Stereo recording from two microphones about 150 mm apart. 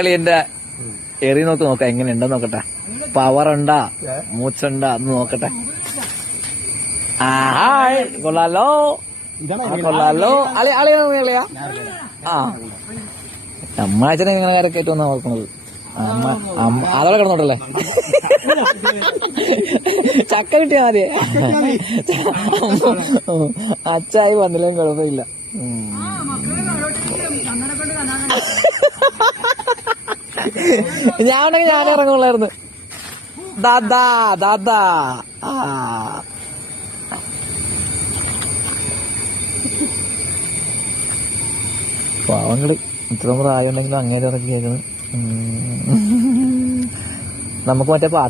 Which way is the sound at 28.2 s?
25° right (ahead or behind).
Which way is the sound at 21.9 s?
40° right (ahead or behind).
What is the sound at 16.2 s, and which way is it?
Speech, 35° right (ahead or behind).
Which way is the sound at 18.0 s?
20° right (ahead or behind).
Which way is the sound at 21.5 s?
55° right (ahead or behind).